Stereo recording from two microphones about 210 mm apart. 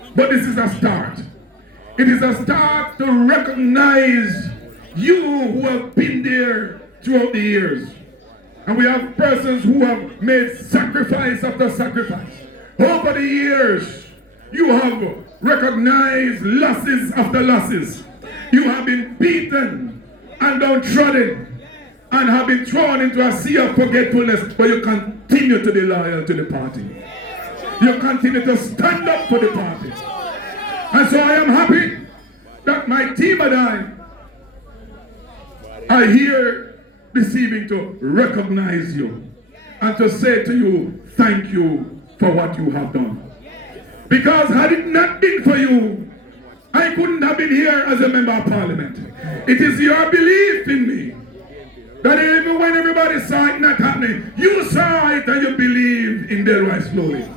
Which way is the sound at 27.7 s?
45° right (ahead or behind).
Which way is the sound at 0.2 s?
45° right (ahead or behind).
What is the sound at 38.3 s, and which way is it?
A man's voice, 45° right (ahead or behind).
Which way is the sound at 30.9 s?
45° right (ahead or behind).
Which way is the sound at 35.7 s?
45° right (ahead or behind).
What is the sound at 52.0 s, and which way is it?
A man's voice, 45° right (ahead or behind).